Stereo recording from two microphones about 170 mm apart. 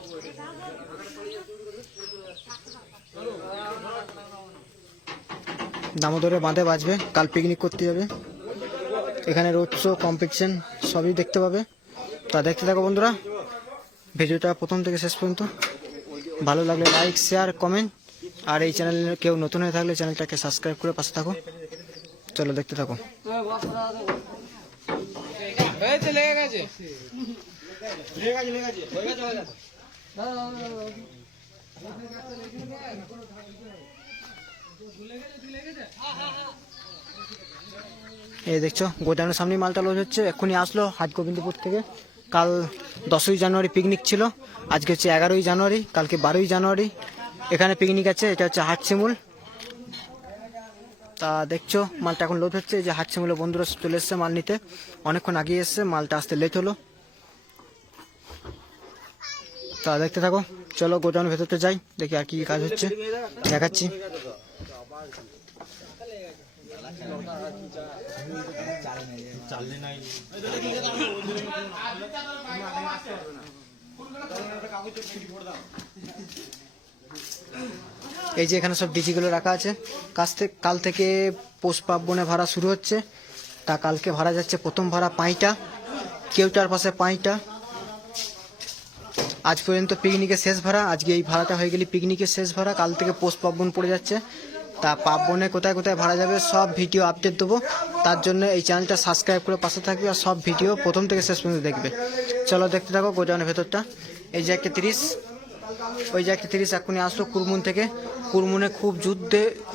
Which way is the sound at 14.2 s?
Centre (ahead or behind).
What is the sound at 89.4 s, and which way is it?
Speech, 10° right (ahead or behind).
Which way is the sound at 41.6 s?
30° right (ahead or behind).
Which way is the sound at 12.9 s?
Centre (ahead or behind).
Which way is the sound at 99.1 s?
Centre (ahead or behind).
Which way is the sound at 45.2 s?
10° left (ahead or behind).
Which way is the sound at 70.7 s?
40° right (ahead or behind).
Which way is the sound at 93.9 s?
10° right (ahead or behind).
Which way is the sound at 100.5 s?
10° left (ahead or behind).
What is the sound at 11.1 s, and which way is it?
A man's voice, 20° left (ahead or behind).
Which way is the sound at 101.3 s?
Centre (ahead or behind).